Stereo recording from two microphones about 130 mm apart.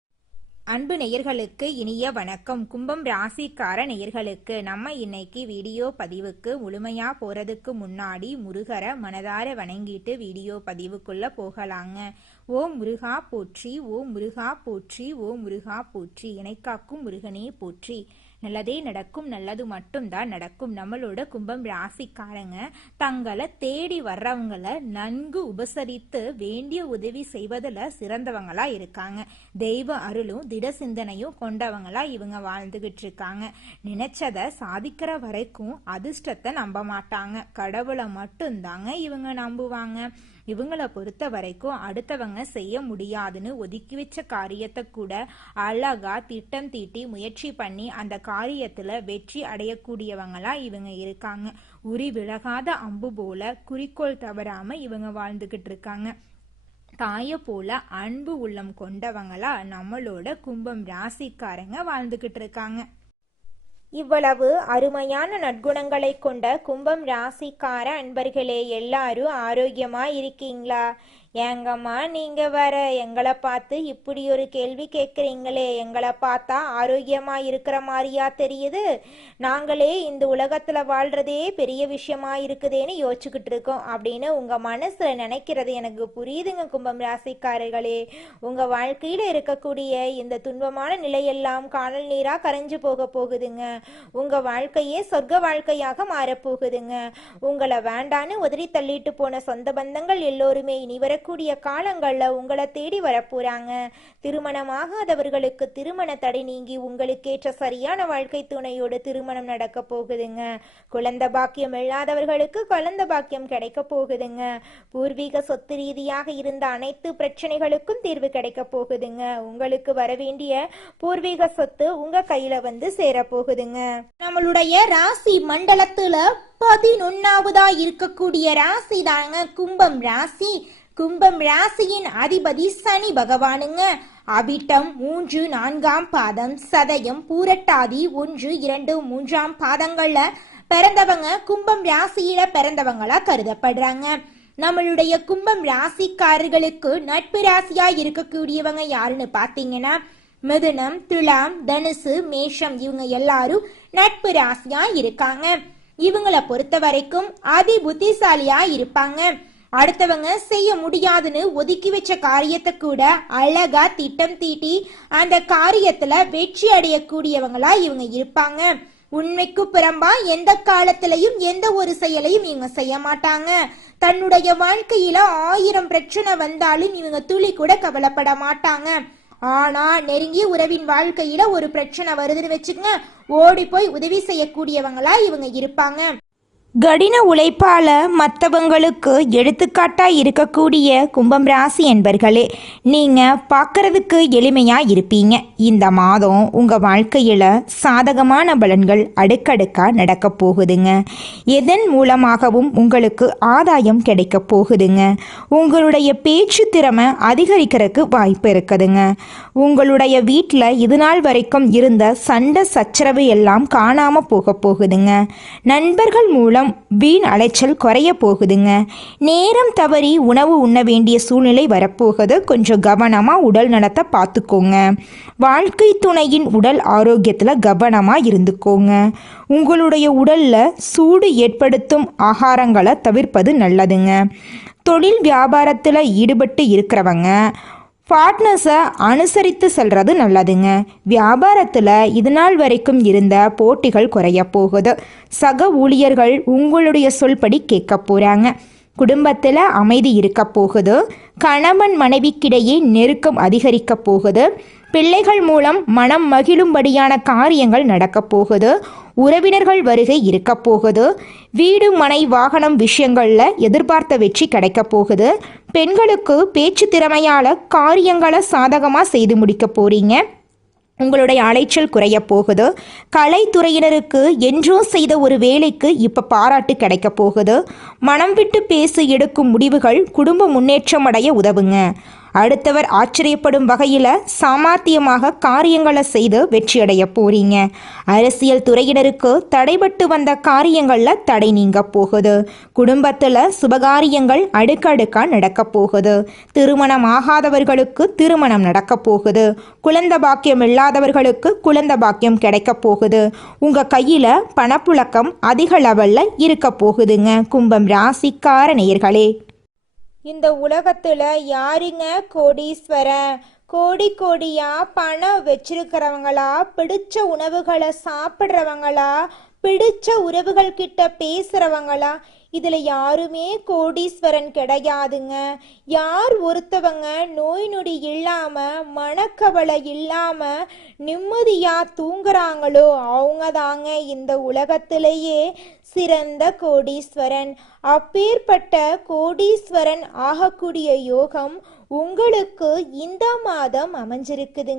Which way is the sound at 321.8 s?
35° left (ahead or behind).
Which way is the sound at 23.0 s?
15° right (ahead or behind).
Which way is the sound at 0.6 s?
30° right (ahead or behind).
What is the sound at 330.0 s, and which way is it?
A woman's voice, 35° left (ahead or behind).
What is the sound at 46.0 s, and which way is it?
A woman's voice, 15° right (ahead or behind).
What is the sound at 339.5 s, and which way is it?
A woman's voice, 35° left (ahead or behind).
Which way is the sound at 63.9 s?
15° right (ahead or behind).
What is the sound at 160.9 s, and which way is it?
A woman's voice, 25° right (ahead or behind).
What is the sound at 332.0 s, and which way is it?
A woman's voice, 30° left (ahead or behind).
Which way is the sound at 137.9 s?
20° right (ahead or behind).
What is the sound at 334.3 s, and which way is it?
A woman's voice, 30° left (ahead or behind).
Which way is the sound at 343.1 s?
35° left (ahead or behind).